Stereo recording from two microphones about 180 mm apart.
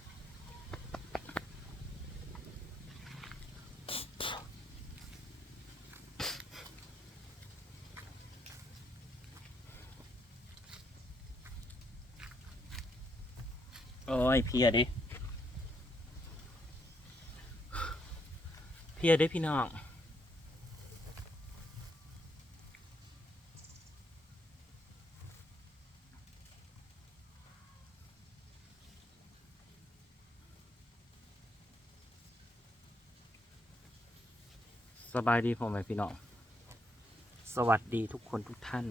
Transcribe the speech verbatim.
โอ้ยเพียดิเพียดิพี่น้องสบายดีพ่อแม่พี่น้องสวัสดีทุกคนทุกท่าน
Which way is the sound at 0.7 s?
5° left (ahead or behind).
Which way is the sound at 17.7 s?
5° left (ahead or behind).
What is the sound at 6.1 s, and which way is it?
Dog, centre (ahead or behind).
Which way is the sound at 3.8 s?
30° left (ahead or behind).